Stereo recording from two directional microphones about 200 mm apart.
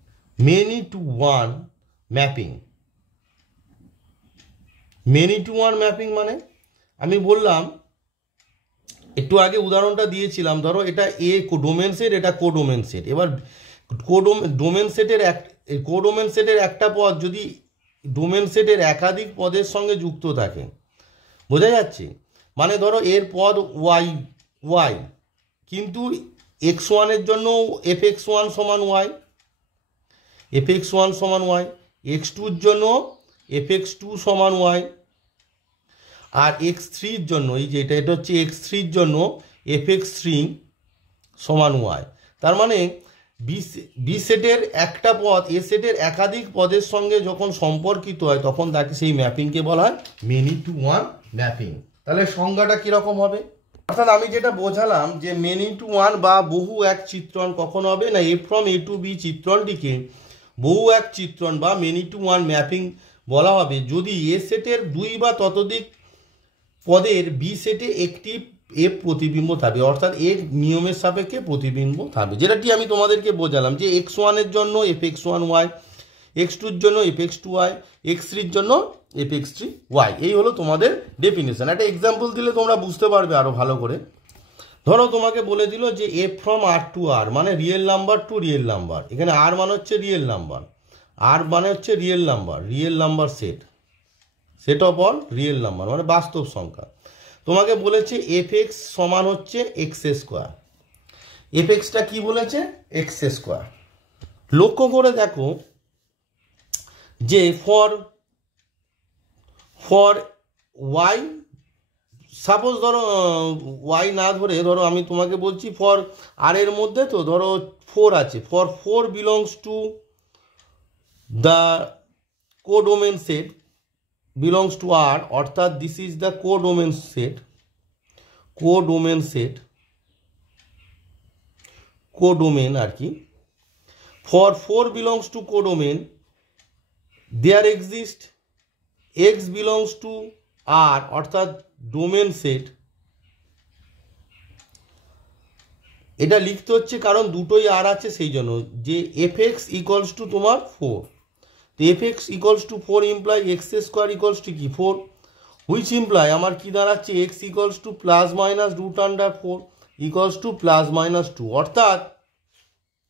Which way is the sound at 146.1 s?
25° right (ahead or behind).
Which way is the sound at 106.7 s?
30° right (ahead or behind).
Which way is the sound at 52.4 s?
30° right (ahead or behind).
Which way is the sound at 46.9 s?
35° right (ahead or behind).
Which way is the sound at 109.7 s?
30° right (ahead or behind).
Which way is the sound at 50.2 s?
50° right (ahead or behind).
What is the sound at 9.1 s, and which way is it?
A man's voice, 35° right (ahead or behind).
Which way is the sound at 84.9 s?
35° right (ahead or behind).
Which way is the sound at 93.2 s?
30° right (ahead or behind).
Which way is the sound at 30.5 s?
35° right (ahead or behind).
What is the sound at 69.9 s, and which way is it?
A man's voice, 30° right (ahead or behind).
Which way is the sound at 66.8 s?
35° right (ahead or behind).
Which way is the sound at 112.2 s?
30° right (ahead or behind).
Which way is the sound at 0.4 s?
45° right (ahead or behind).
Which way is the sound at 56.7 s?
30° right (ahead or behind).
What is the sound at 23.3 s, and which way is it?
Speech, 35° right (ahead or behind).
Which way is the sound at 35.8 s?
35° right (ahead or behind).